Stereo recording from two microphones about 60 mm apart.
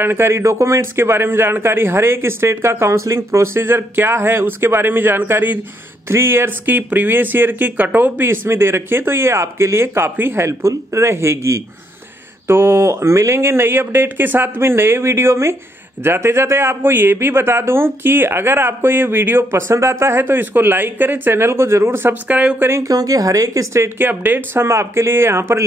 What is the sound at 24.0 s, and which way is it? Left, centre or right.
Speech, right.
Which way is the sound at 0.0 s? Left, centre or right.
Right.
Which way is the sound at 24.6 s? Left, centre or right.
Right.